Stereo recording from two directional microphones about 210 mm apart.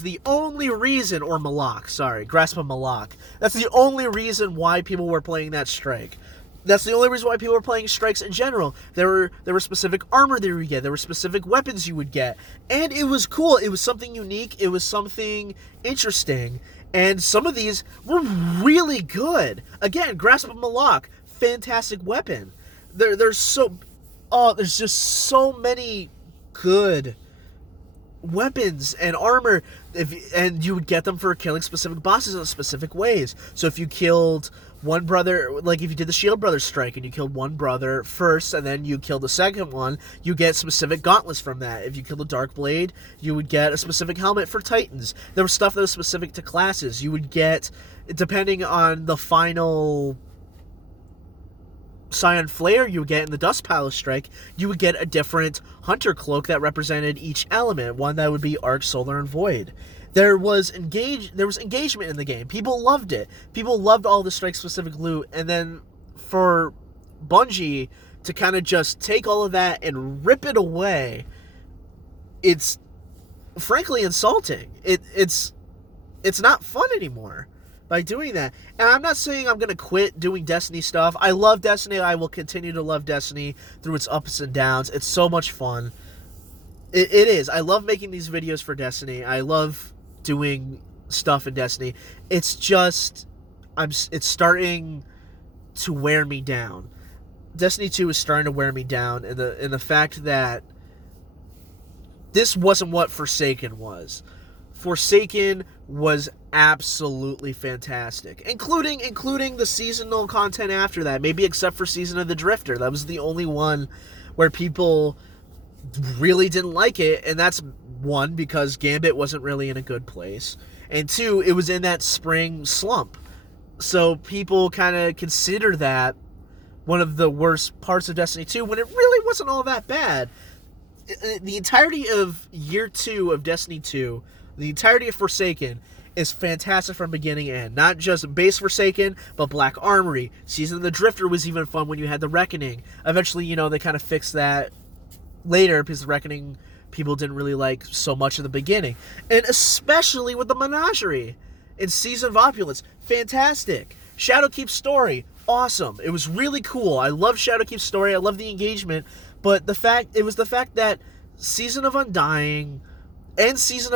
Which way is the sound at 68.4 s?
10° right (ahead or behind).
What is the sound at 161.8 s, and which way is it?
Speech, 10° right (ahead or behind).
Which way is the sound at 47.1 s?
15° right (ahead or behind).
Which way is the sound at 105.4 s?
10° right (ahead or behind).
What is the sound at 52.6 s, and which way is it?
Speech, 10° right (ahead or behind).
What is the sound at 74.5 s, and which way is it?
Speech, 15° right (ahead or behind).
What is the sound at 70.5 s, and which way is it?
Speech, 15° right (ahead or behind).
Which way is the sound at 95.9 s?
15° right (ahead or behind).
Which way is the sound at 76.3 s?
15° right (ahead or behind).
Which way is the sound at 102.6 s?
15° right (ahead or behind).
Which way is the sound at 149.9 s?
10° right (ahead or behind).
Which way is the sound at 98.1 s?
15° right (ahead or behind).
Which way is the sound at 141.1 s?
10° right (ahead or behind).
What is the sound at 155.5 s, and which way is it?
Speech, 15° right (ahead or behind).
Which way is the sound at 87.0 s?
15° right (ahead or behind).